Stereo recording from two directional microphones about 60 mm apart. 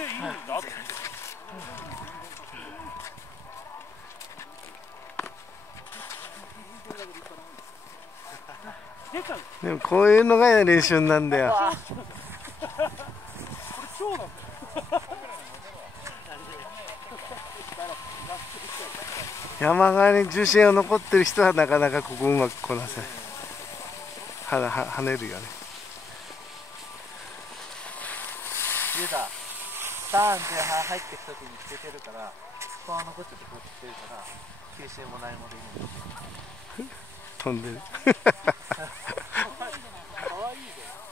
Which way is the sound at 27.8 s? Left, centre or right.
Left.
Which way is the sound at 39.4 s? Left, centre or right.
Left.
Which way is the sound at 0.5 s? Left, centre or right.
Left.